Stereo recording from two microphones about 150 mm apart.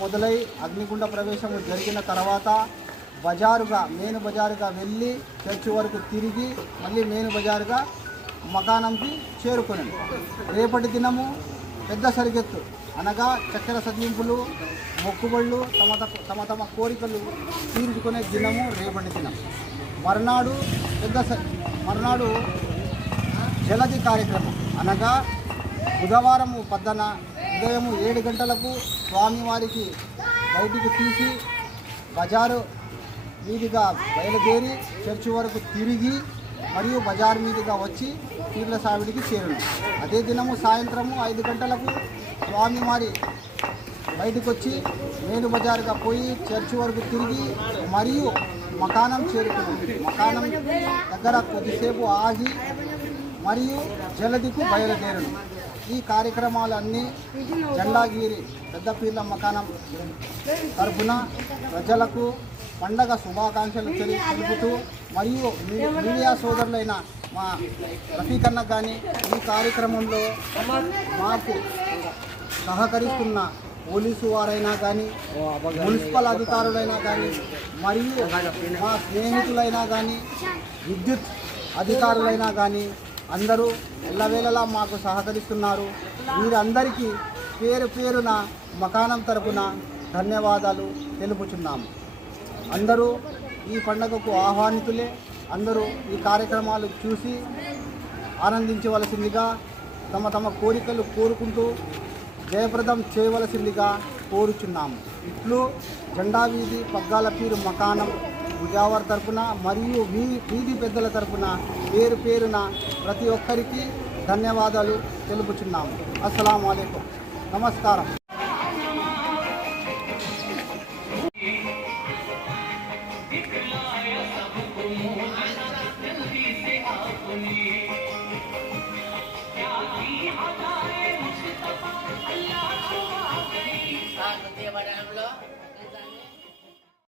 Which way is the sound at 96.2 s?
10° left (ahead or behind).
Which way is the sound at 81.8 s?
5° left (ahead or behind).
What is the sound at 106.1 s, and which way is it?
Speech, 10° left (ahead or behind).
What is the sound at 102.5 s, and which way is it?
Speech, 10° left (ahead or behind).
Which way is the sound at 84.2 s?
10° left (ahead or behind).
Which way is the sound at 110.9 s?
10° left (ahead or behind).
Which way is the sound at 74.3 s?
10° left (ahead or behind).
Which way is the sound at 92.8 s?
10° left (ahead or behind).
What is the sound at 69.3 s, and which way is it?
A man's voice, 15° left (ahead or behind).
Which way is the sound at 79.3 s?
5° left (ahead or behind).